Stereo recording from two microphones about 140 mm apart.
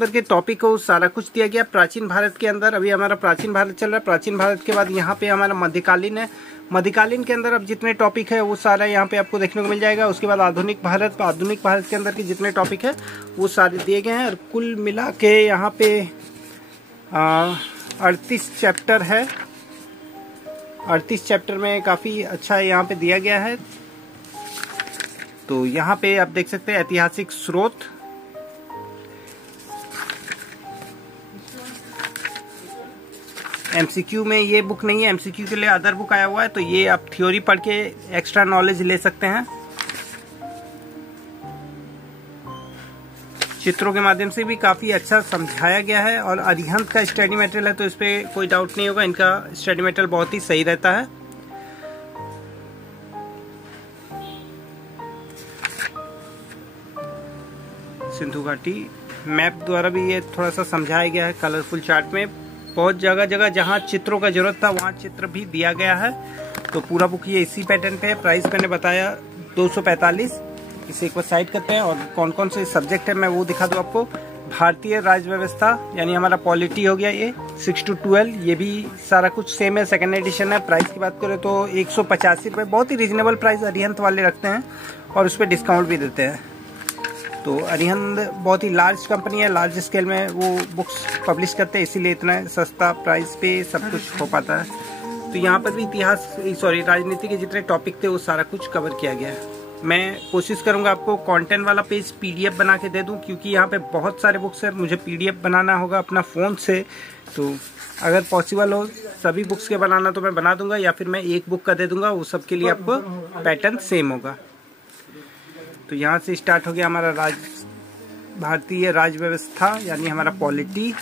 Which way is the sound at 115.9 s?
5° right (ahead or behind).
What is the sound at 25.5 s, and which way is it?
Speech, 20° right (ahead or behind).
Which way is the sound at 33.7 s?
25° right (ahead or behind).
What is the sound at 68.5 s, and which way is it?
Speech, 5° right (ahead or behind).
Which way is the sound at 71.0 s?
30° right (ahead or behind).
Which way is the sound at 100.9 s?
5° right (ahead or behind).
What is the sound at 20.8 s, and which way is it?
Speech, 25° right (ahead or behind).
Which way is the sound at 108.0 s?
15° right (ahead or behind).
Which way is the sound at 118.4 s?
20° right (ahead or behind).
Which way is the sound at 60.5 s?
15° right (ahead or behind).